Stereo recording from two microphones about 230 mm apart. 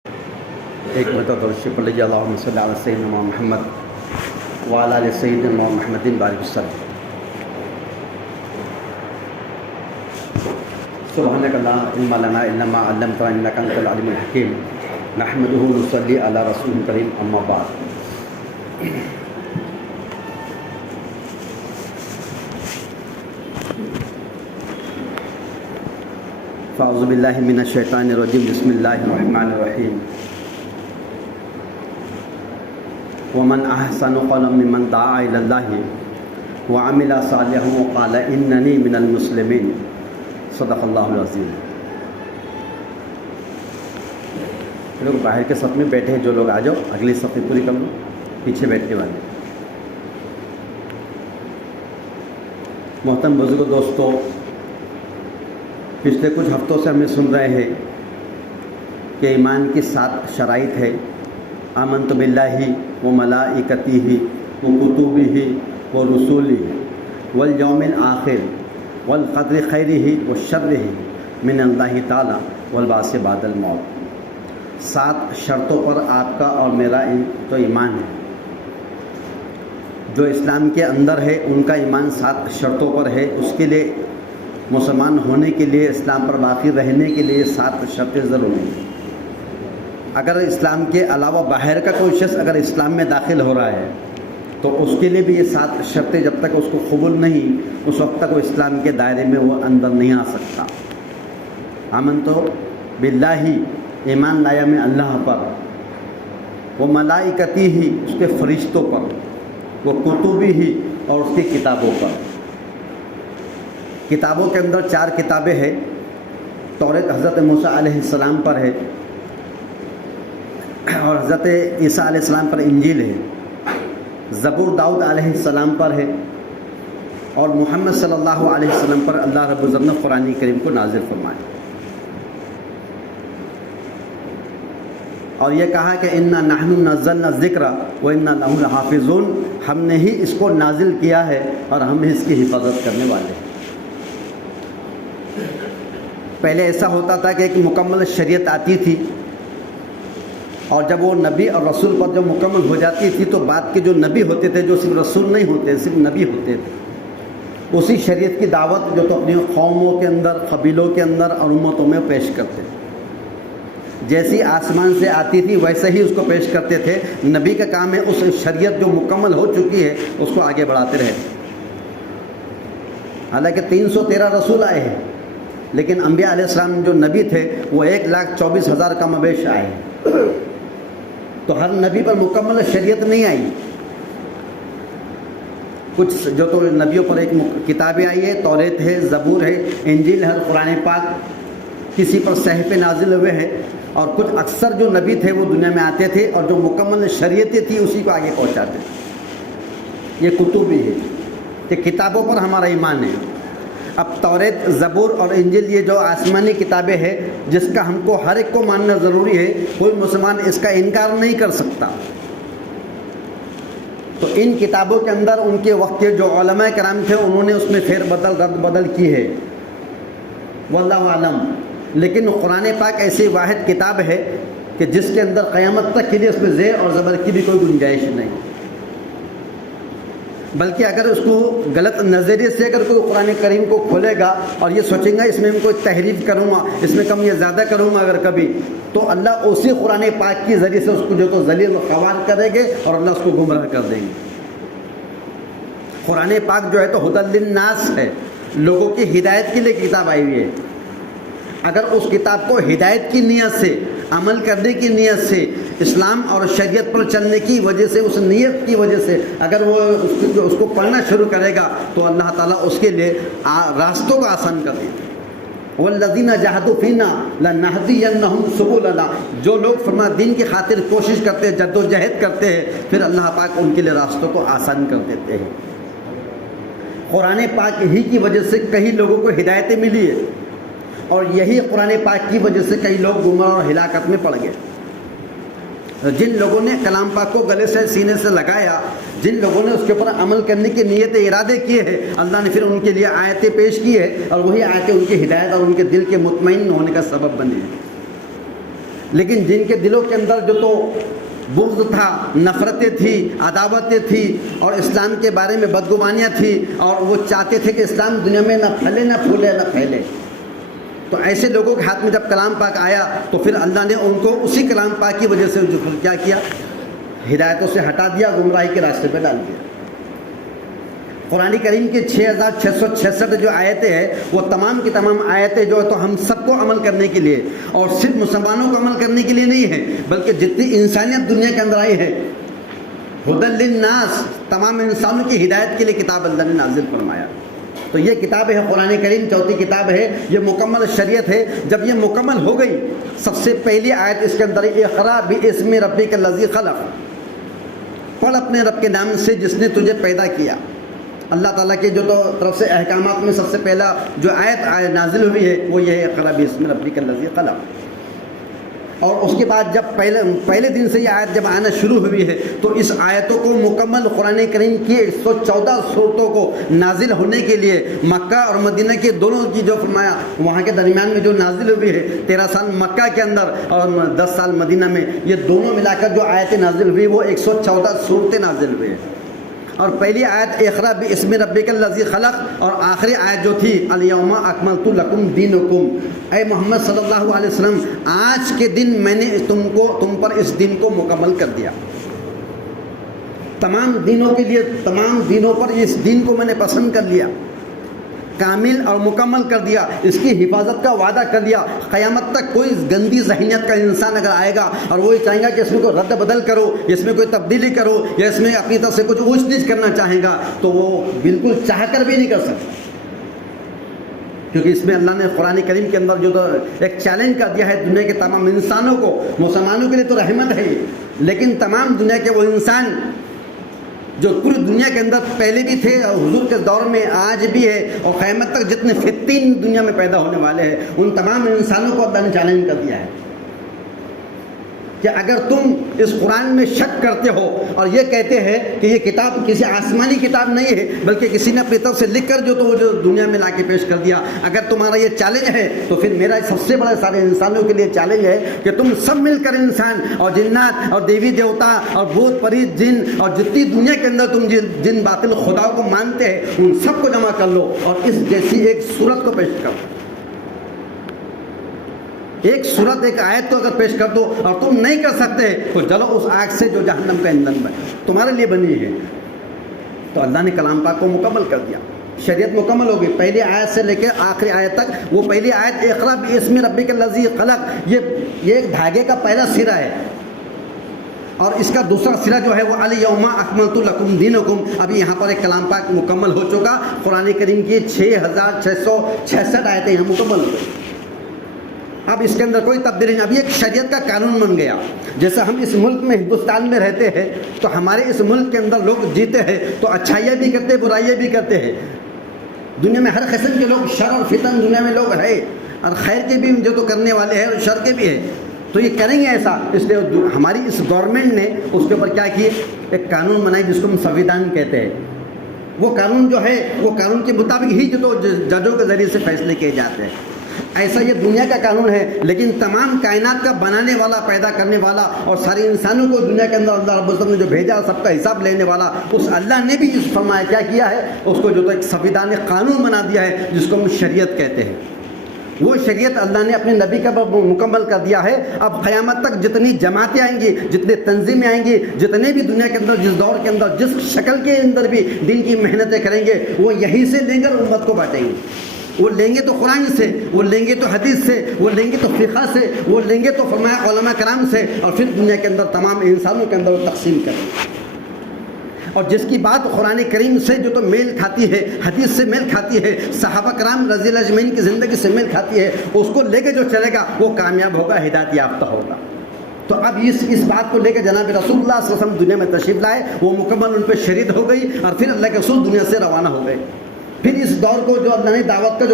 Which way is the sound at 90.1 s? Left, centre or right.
Right.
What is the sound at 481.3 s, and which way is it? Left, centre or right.
A man's voice, right.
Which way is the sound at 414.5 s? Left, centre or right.
Right.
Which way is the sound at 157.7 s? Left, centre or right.
Right.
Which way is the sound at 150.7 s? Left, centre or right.
Right.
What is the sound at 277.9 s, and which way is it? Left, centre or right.
A man's voice, right.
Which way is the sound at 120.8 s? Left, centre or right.
Right.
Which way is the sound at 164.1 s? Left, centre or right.
Right.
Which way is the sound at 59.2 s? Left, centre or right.
Right.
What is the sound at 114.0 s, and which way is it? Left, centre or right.
A man's voice, right.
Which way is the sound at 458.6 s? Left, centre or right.
Right.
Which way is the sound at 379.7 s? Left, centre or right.
Right.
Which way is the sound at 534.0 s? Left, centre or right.
Right.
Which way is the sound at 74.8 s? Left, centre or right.
Right.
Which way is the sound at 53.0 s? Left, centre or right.
Right.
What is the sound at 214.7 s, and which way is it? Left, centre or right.
A man's voice, right.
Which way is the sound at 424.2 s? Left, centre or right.
Right.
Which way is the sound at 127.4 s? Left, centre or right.
Right.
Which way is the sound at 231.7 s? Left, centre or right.
Right.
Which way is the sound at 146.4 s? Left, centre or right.
Right.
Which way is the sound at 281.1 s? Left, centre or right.
Right.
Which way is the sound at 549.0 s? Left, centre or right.
Right.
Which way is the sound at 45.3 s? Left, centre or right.
Right.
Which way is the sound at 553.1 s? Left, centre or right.
Right.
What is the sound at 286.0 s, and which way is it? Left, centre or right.
A man's voice, right.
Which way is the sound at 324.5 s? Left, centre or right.
Right.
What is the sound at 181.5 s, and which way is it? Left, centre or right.
A man's voice, right.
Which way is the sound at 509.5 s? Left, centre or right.
Right.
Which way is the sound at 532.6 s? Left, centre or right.
Right.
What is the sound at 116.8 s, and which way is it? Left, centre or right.
A man's voice, right.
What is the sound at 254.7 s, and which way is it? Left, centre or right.
A man's voice, right.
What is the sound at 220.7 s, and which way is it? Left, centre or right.
A man's voice, right.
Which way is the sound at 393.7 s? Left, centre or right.
Right.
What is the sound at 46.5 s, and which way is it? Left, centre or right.
A man's voice, right.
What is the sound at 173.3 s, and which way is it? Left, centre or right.
A man's voice, right.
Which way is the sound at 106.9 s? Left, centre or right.
Right.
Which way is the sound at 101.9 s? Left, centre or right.
Right.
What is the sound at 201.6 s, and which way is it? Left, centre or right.
A man's voice, right.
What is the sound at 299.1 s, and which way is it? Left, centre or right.
A man's voice, right.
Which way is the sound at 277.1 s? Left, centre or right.
Right.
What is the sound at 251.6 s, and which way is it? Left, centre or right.
A man's voice, right.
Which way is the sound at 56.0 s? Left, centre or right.
Right.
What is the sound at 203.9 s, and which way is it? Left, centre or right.
A man's voice, right.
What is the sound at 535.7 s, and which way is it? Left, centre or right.
A man's voice, right.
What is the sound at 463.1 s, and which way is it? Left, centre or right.
A man's voice, right.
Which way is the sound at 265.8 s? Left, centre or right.
Right.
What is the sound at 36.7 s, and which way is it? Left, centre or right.
A man's voice, right.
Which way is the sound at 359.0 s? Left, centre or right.
Right.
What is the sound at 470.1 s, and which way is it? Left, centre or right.
A man's voice, right.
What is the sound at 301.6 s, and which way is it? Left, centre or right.
A man's voice, right.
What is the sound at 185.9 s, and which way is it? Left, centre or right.
A man's voice, right.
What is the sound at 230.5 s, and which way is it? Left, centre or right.
A man's voice, right.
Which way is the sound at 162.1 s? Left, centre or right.
Right.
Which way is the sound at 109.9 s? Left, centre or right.
Right.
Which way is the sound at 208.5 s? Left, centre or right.
Right.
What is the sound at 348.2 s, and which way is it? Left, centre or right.
A man's voice, right.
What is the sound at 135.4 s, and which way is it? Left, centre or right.
A man's voice, right.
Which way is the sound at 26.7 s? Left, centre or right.
Right.